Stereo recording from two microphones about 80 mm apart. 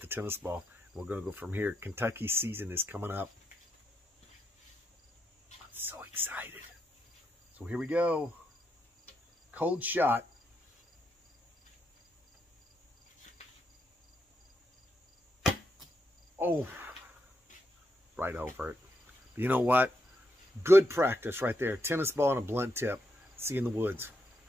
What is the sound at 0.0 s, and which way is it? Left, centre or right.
Speech, right.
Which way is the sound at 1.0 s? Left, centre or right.
Centre.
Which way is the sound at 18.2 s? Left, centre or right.
Right.